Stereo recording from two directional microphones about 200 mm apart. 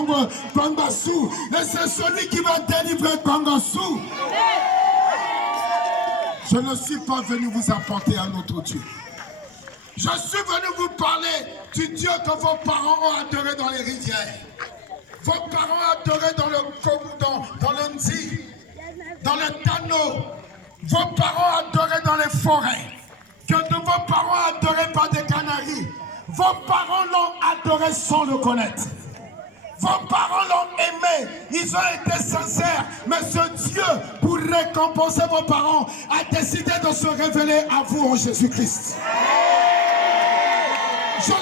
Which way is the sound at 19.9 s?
20° left (ahead or behind).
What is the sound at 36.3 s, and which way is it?
Speech, 55° left (ahead or behind).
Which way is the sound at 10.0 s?
5° right (ahead or behind).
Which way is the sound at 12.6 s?
45° left (ahead or behind).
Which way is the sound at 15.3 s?
50° left (ahead or behind).